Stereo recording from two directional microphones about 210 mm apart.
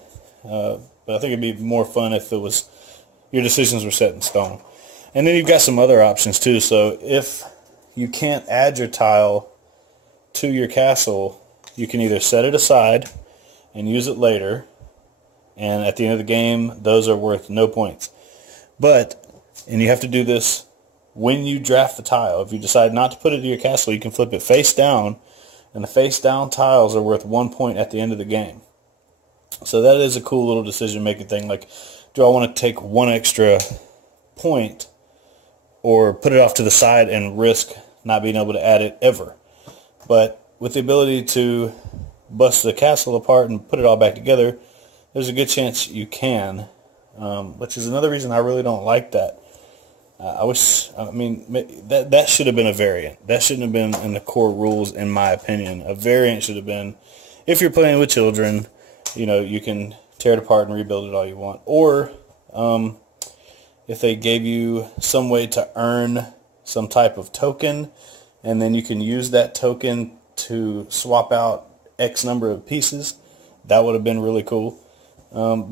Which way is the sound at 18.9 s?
50° right (ahead or behind).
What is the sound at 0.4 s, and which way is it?
Speech, 35° right (ahead or behind).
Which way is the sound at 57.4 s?
45° right (ahead or behind).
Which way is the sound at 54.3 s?
25° right (ahead or behind).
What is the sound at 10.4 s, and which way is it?
Speech, 30° right (ahead or behind).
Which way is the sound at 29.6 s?
25° right (ahead or behind).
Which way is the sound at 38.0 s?
25° right (ahead or behind).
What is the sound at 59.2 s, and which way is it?
Speech, 30° right (ahead or behind).